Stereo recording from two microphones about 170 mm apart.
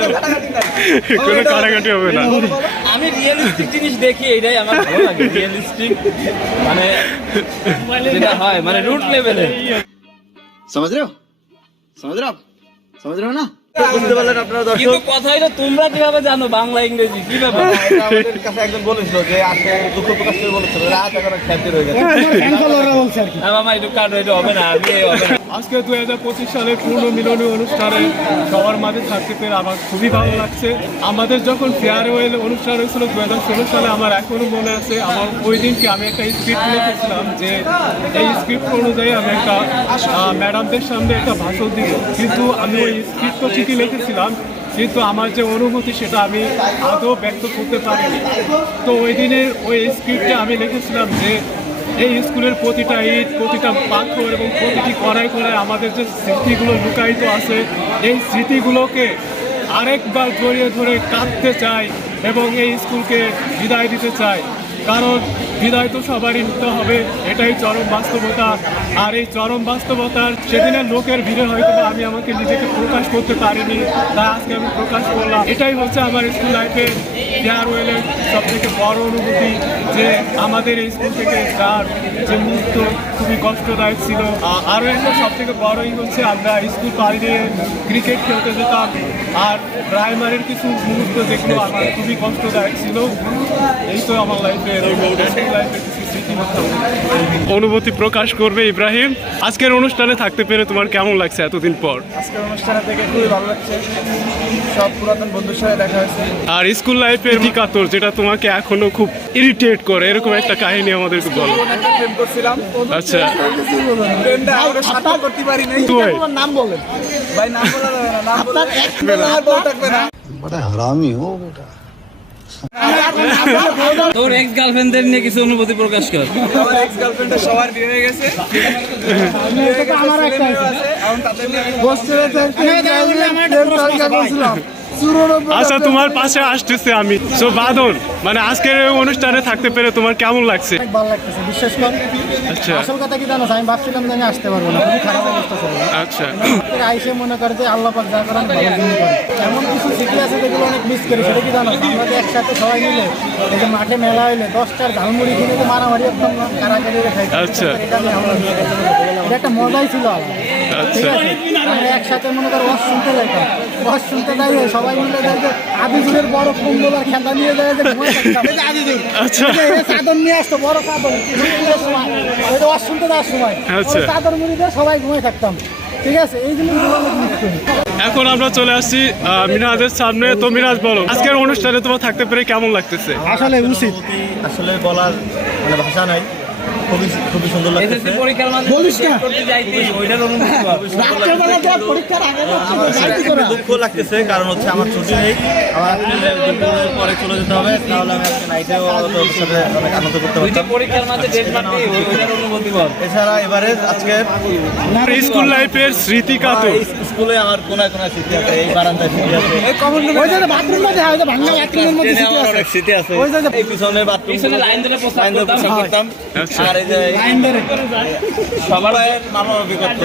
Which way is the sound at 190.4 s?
55° right (ahead or behind).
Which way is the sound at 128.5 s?
Centre (ahead or behind).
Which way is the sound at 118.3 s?
20° right (ahead or behind).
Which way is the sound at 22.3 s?
70° left (ahead or behind).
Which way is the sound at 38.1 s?
5° left (ahead or behind).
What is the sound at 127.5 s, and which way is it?
Speech, 70° left (ahead or behind).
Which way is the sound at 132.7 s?
90° left.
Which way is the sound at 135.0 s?
10° left (ahead or behind).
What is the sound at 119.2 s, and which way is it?
A man's voice, 10° right (ahead or behind).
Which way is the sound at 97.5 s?
5° left (ahead or behind).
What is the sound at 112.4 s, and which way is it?
Speech, centre (ahead or behind).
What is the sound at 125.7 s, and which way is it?
Speech, 45° right (ahead or behind).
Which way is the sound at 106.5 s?
5° left (ahead or behind).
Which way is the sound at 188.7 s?
60° right (ahead or behind).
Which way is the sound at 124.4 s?
35° right (ahead or behind).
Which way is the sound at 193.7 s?
5° right (ahead or behind).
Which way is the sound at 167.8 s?
5° left (ahead or behind).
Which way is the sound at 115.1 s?
25° right (ahead or behind).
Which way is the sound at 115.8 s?
Centre (ahead or behind).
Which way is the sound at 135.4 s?
Centre (ahead or behind).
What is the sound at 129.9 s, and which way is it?
Speech, 65° left (ahead or behind).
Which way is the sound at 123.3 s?
Centre (ahead or behind).